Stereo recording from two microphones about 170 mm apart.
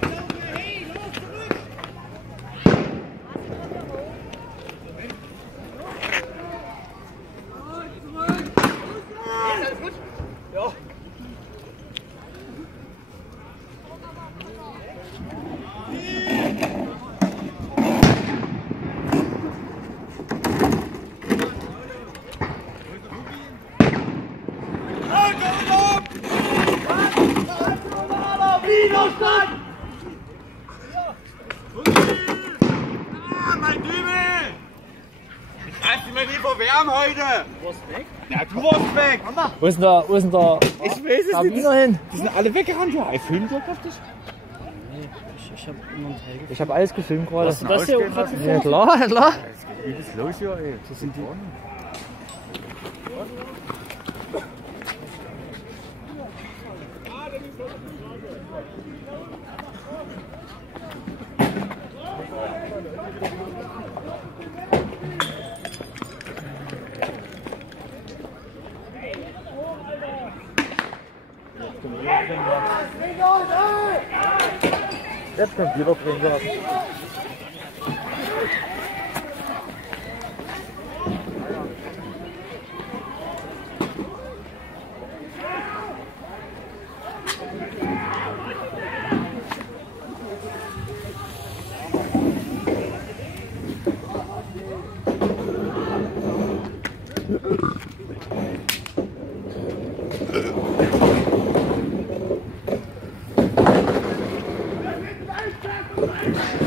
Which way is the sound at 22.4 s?
15° right (ahead or behind).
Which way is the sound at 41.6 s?
20° right (ahead or behind).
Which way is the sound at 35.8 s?
10° right (ahead or behind).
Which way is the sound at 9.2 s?
25° right (ahead or behind).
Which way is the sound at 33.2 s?
30° right (ahead or behind).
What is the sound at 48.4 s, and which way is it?
Speech, 10° right (ahead or behind).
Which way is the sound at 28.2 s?
25° right (ahead or behind).